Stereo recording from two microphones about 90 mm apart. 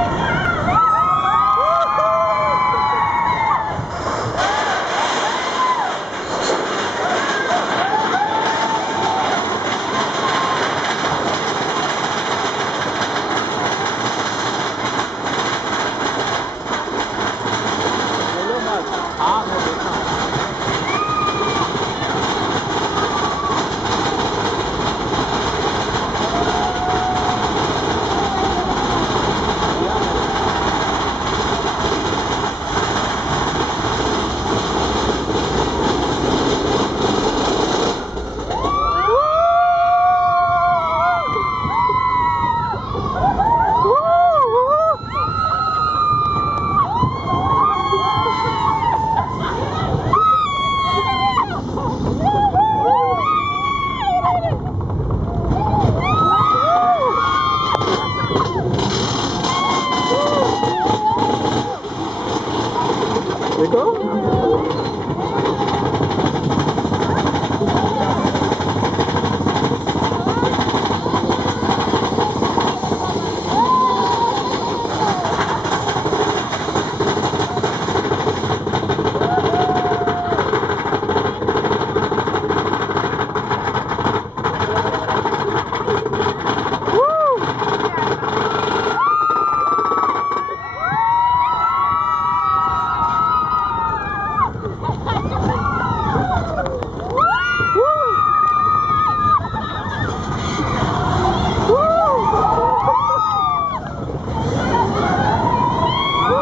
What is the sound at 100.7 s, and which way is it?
Vehicle, centre (ahead or behind).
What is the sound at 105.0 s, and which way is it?
Music, 10° right (ahead or behind).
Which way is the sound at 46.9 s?
5° left (ahead or behind).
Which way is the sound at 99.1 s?
5° left (ahead or behind).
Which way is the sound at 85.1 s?
20° right (ahead or behind).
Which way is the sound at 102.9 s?
25° right (ahead or behind).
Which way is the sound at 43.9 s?
15° right (ahead or behind).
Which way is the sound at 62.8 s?
5° right (ahead or behind).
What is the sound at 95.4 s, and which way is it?
Vehicle, 15° right (ahead or behind).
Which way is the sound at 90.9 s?
25° right (ahead or behind).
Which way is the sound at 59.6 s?
10° right (ahead or behind).